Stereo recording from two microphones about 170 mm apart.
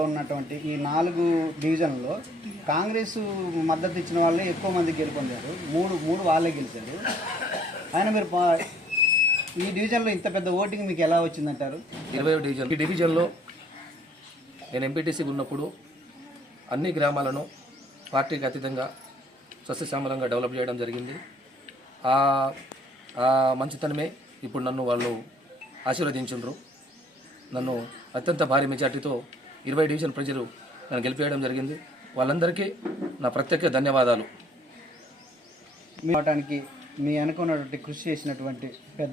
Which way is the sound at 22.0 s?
30° right (ahead or behind).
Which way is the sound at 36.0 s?
50° right (ahead or behind).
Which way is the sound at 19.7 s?
30° right (ahead or behind).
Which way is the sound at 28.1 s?
30° right (ahead or behind).